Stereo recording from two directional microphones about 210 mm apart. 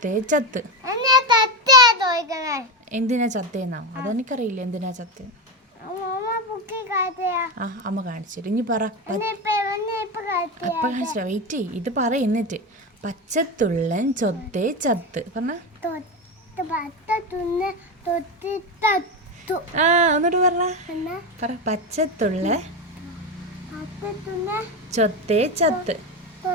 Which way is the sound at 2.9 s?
35° right (ahead or behind).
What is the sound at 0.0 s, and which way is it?
A woman's voice, 35° right (ahead or behind).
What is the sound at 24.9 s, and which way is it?
A woman's voice, 30° right (ahead or behind).